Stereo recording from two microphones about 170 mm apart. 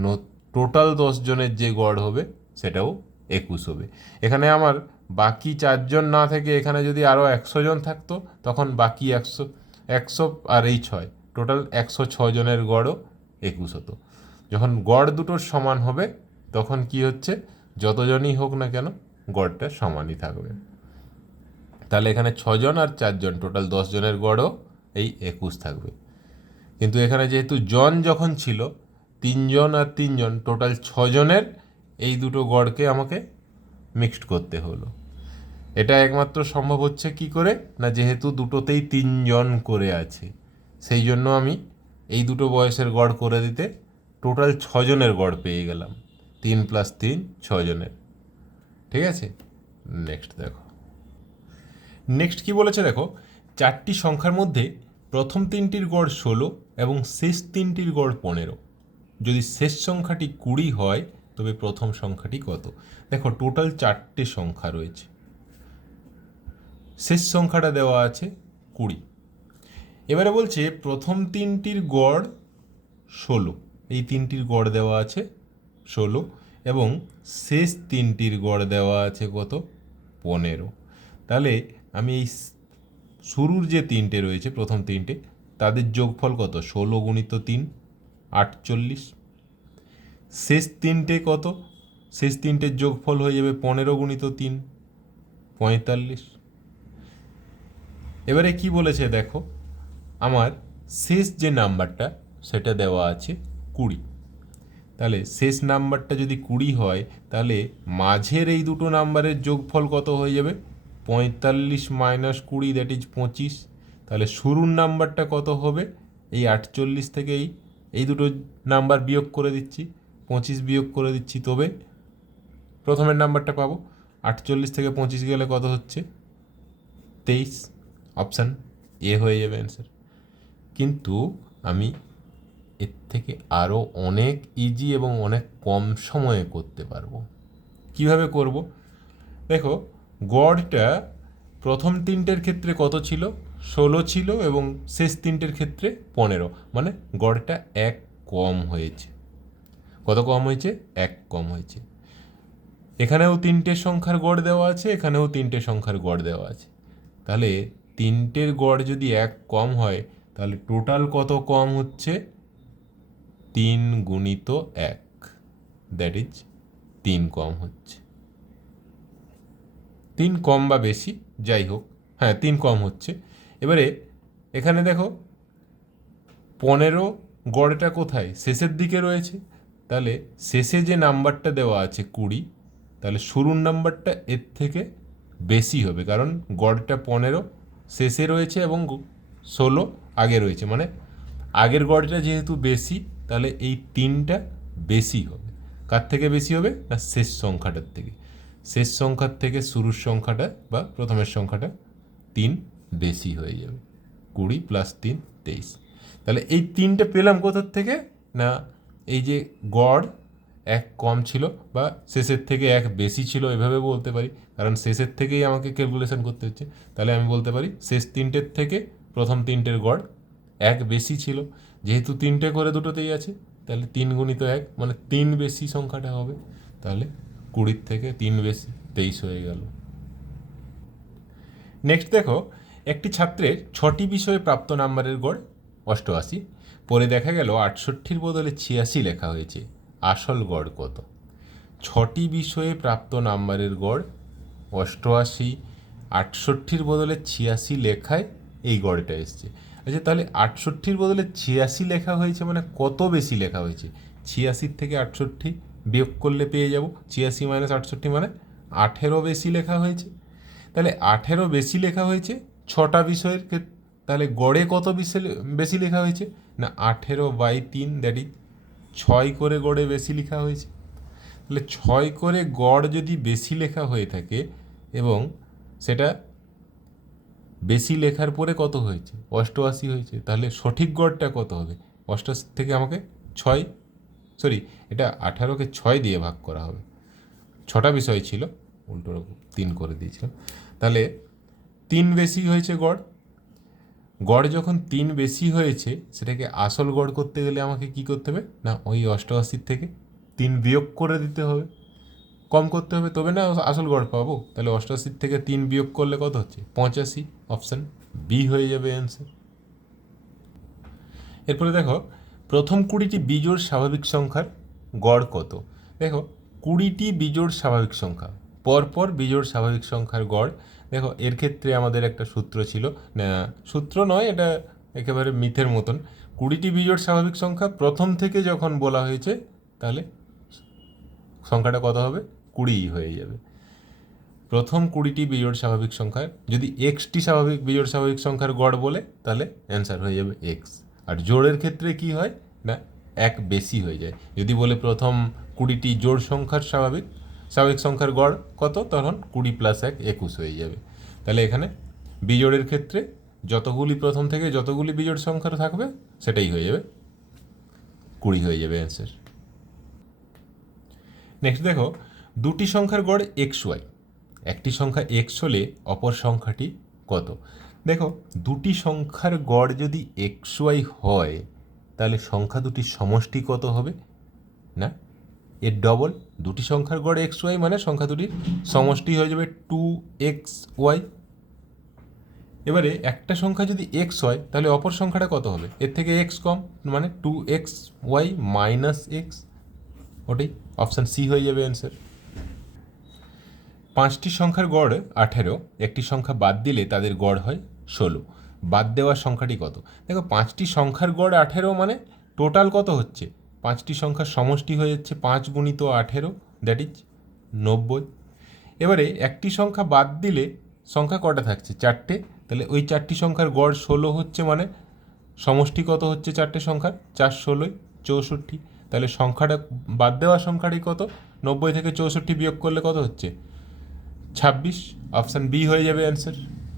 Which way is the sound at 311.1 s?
35° right (ahead or behind).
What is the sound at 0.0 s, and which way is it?
A man's voice, 25° right (ahead or behind).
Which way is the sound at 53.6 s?
45° right (ahead or behind).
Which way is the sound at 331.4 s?
25° right (ahead or behind).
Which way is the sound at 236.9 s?
35° right (ahead or behind).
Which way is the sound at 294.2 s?
35° right (ahead or behind).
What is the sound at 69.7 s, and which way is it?
Speech, 40° right (ahead or behind).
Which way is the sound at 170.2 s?
30° right (ahead or behind).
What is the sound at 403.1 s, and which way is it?
Speech, 40° right (ahead or behind).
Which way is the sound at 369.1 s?
20° right (ahead or behind).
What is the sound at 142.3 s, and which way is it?
Speech, 35° right (ahead or behind).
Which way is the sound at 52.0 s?
25° right (ahead or behind).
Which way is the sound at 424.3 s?
35° right (ahead or behind).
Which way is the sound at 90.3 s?
40° right (ahead or behind).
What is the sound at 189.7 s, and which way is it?
Speech, 40° right (ahead or behind).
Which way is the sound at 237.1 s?
35° right (ahead or behind).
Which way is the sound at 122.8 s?
30° right (ahead or behind).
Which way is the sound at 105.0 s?
40° right (ahead or behind).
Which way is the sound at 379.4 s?
35° right (ahead or behind).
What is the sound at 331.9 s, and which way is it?
Speech, 25° right (ahead or behind).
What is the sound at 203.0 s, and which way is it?
Speech, 30° right (ahead or behind).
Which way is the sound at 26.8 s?
25° right (ahead or behind).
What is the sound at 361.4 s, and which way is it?
Speech, 40° right (ahead or behind).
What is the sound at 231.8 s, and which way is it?
Speech, 30° right (ahead or behind).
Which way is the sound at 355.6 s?
25° right (ahead or behind).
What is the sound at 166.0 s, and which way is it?
Speech, 40° right (ahead or behind).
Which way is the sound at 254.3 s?
40° right (ahead or behind).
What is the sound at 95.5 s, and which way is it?
Speech, 40° right (ahead or behind).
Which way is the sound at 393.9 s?
40° right (ahead or behind).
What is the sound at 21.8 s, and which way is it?
Speech, 25° right (ahead or behind).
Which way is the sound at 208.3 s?
35° right (ahead or behind).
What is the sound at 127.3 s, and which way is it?
Speech, 40° right (ahead or behind).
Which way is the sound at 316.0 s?
35° right (ahead or behind).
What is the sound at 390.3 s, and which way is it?
Speech, 35° right (ahead or behind).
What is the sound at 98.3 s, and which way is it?
Speech, 40° right (ahead or behind).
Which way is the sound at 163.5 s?
40° right (ahead or behind).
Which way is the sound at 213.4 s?
30° right (ahead or behind).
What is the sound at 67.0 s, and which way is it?
Speech, 45° right (ahead or behind).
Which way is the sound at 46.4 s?
25° right (ahead or behind).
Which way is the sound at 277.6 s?
30° right (ahead or behind).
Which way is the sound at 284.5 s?
35° right (ahead or behind).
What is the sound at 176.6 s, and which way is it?
Speech, 35° right (ahead or behind).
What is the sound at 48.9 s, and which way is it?
Speech, 30° right (ahead or behind).